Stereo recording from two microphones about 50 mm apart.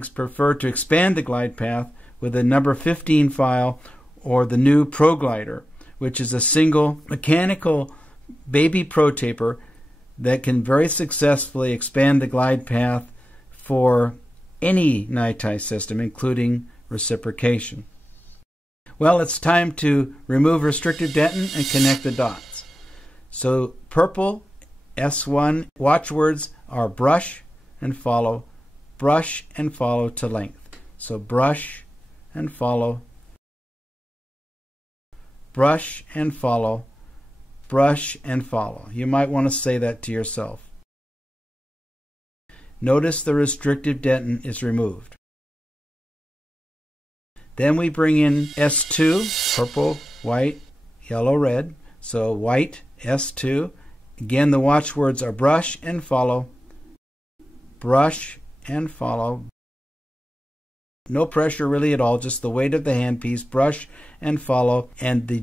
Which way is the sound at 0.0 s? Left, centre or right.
Left.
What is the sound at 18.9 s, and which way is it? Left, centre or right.
Speech, left.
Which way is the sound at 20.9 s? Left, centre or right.
Centre.